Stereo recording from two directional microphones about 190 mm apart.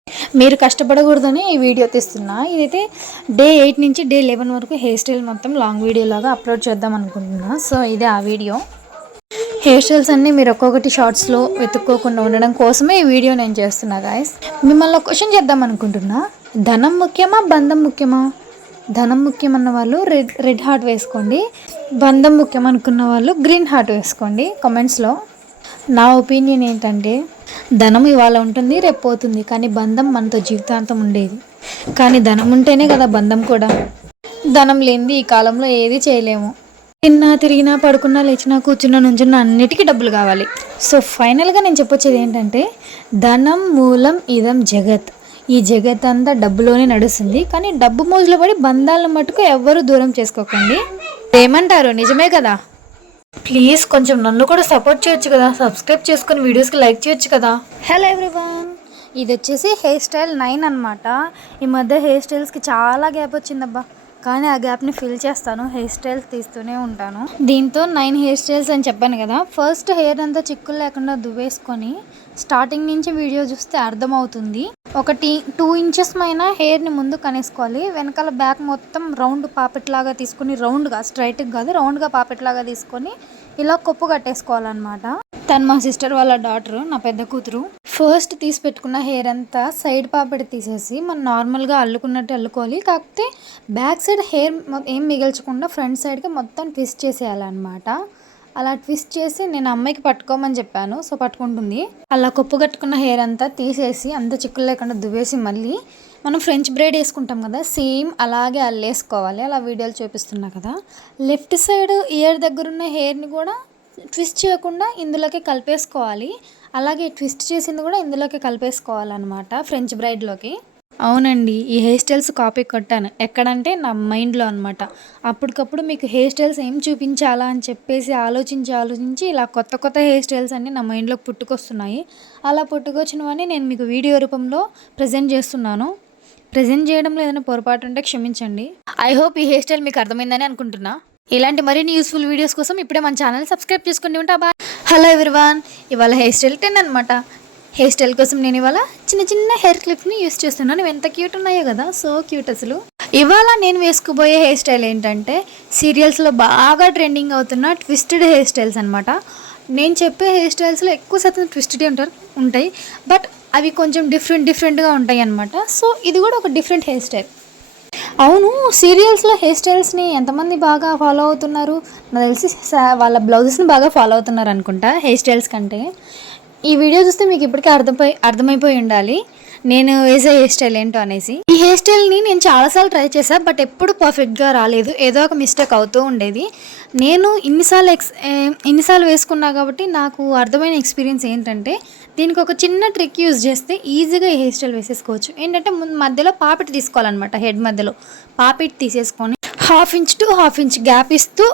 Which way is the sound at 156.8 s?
45° right (ahead or behind).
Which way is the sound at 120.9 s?
40° right (ahead or behind).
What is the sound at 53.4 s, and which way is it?
Speech, 30° right (ahead or behind).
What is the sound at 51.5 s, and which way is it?
A woman's voice, 45° right (ahead or behind).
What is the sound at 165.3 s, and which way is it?
Speech, 30° right (ahead or behind).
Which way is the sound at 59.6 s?
20° right (ahead or behind).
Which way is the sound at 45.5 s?
30° right (ahead or behind).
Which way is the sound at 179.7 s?
45° right (ahead or behind).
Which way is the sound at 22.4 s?
20° right (ahead or behind).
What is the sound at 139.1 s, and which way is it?
A woman's voice, 55° right (ahead or behind).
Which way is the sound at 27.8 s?
40° right (ahead or behind).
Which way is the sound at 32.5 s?
25° right (ahead or behind).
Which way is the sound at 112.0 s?
25° right (ahead or behind).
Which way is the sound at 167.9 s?
40° right (ahead or behind).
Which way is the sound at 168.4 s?
30° right (ahead or behind).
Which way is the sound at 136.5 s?
50° right (ahead or behind).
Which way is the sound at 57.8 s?
40° right (ahead or behind).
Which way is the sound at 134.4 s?
35° right (ahead or behind).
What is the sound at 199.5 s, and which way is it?
A woman's voice, 55° right (ahead or behind).